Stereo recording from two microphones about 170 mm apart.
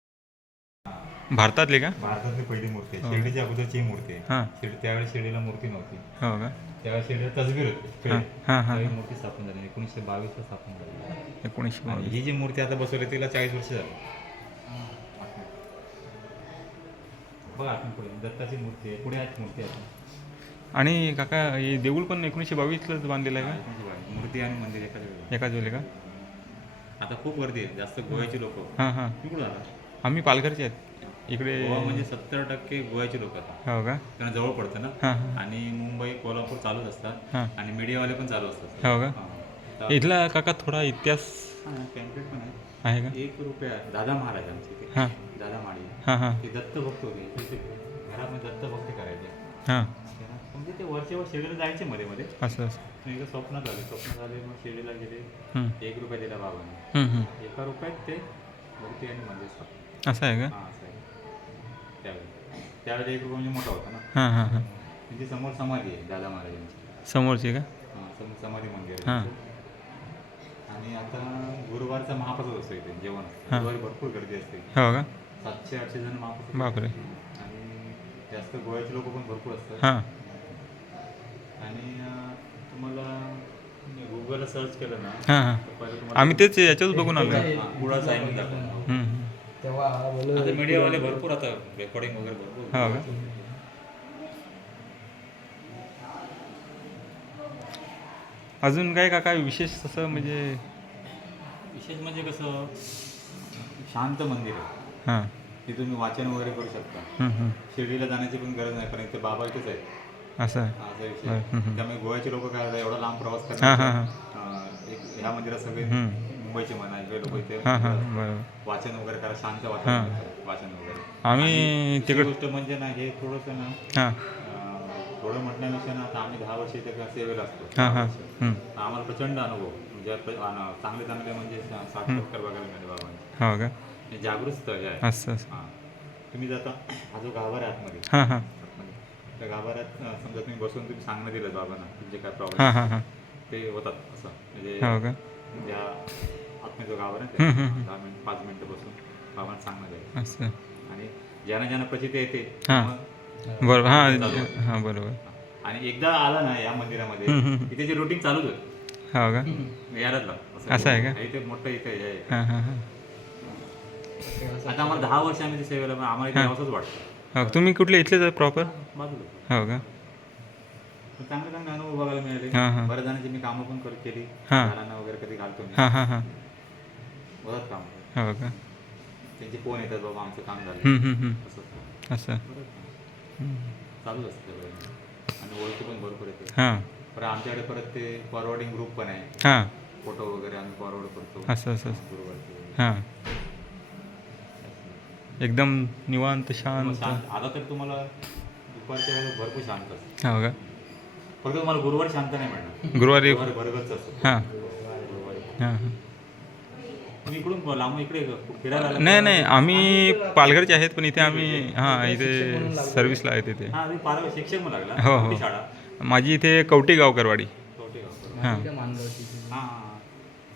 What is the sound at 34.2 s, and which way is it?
Speech, 90° right.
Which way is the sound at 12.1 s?
85° right.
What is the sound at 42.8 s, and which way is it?
A man's voice, 35° right (ahead or behind).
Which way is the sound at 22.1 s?
25° right (ahead or behind).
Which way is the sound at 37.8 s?
90° right.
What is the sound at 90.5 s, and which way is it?
A man's voice, 70° right (ahead or behind).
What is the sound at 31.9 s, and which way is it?
Speech, 90° right.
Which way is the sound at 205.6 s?
10° right (ahead or behind).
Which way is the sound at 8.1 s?
15° right (ahead or behind).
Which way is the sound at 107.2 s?
20° right (ahead or behind).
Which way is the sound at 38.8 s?
30° right (ahead or behind).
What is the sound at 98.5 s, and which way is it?
A man's voice, 20° right (ahead or behind).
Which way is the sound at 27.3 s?
90° right.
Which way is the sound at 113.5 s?
20° right (ahead or behind).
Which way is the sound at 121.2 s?
30° right (ahead or behind).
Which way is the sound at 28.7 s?
25° right (ahead or behind).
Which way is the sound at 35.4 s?
90° right.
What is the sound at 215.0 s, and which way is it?
A man's voice, 5° right (ahead or behind).